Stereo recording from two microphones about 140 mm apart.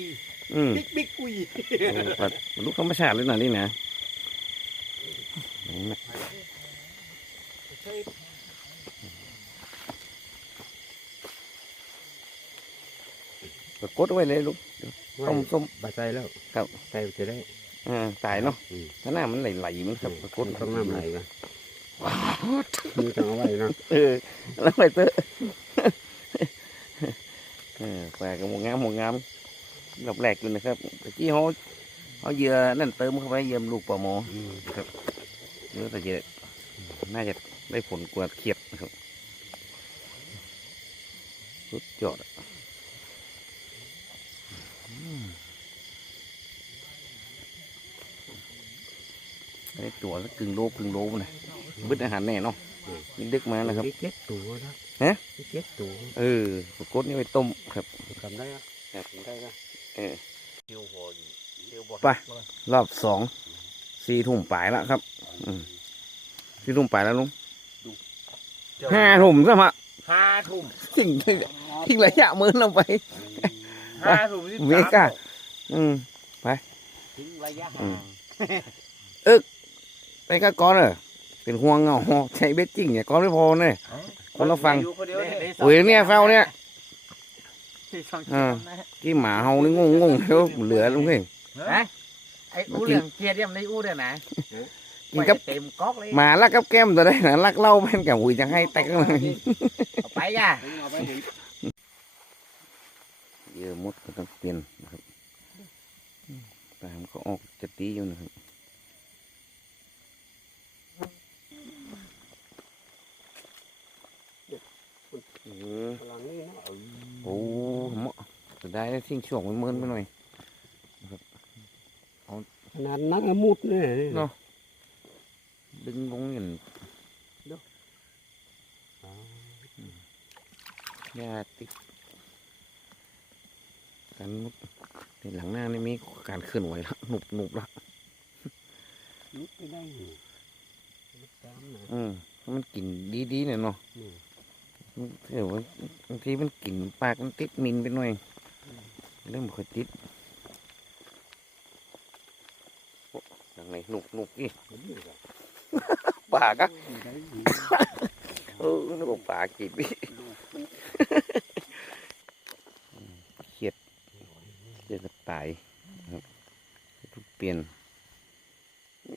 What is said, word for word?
บิ๊กบิ๊กอุยลูกธรรมชาติเลยนะนี่นะกดไว้เลยลูกต้มส้มใบใส่แล้วครับใส่จะได้อ่าตายเนาะถ้าหน้ามันไหลๆมันครับกดต้องน้ำไหลกันมีต้องเอาไว้เนาะเออแล้วไปเตอะแปลกหมงงามหมงงามหลับแหลกเลยนะครับตะกี้เขาเขาเยื่อนั่นเติมเข้าไปเยี่ยมลูกปลาหมอครับเยอะแต่จะน่าจะได้ผลกว่าเขียดนะครับสุดยอดไอ้ตัวสักกึ่งโลกึ่งโลนะบึ้ดอาหารแน่เนาะนี่ดึกมานะครับเก็ดตัวนะฮะเก็ดตัวเออโคตรนี่ไปต้มครับทำได้ครับทำได้ก็เออไปรอบสองสี่ถุงปลายแล้วครับสี่ถุงปลายแล้วลุงห้าถุงใช่ไหมห้าถุงสิ่งที่ทิ้งระยะมือลงไปห้าถุงเมกะอืมไปทิ้งระยะห่างเอ๊ะไปก็ก้อนเลยเป็นห่วงเงาใช้เบ็ดจริงเนี่ยก้อนไม่พอเนี่ยคนเราฟังโอ้ยเนี่ยเฝ้าเนี่ยกี่หมาเฮานี่งงงงแล้วเหลือลุงเองไอ้อู้เรื่องเกียร์เรียมในอู้เดี๋ยวนะกินกับเต็มก๊อกเลยมาลักกับแก้มตัวได้นะลักเล่าเป็นกับหุ่ยจะให้แตกเลยไปย่าเยอะมดก็ต้องเปลี่ยนนะครับแต่มันก็ออกจะตีอยู่นะครับโอ้เหมาะจะได้สิ่งช่วงมันเมินไปหน่อยขนาดนักมุดเนี่ยเนาะดึงลงอย่างยาติดการมุดในหลังหน้านี่มีการเคลื่อนไหวแล้วหนุบหนุบแล้วมุดไปได้อืมมันกลิ่นดีๆเนี่ยเนาะเดี๋ยวบางทีมันกลิ่นปากมันติดมินไปหน่อยเริ่มค่อยติดอย่างไหนหนุบหนุบอีปากอะเออนึกว่าปากกีบเขียดเขียดกระต่ายเปลี่ยน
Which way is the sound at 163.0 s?
10° left (ahead or behind).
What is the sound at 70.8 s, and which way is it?
Speech, 30° left (ahead or behind).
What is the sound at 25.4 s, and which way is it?
Owl, 5° left (ahead or behind).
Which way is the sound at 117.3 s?
15° left (ahead or behind).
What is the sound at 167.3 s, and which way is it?
Speech, 10° left (ahead or behind).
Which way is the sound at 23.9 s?
15° left (ahead or behind).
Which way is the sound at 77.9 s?
30° right (ahead or behind).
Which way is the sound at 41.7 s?
10° left (ahead or behind).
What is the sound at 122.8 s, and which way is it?
Speech, 65° left (ahead or behind).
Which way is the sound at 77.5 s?
40° right (ahead or behind).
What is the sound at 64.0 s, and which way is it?
Speech, 20° left (ahead or behind).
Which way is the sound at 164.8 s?
5° left (ahead or behind).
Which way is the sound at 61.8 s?
20° left (ahead or behind).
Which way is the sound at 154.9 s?
15° left (ahead or behind).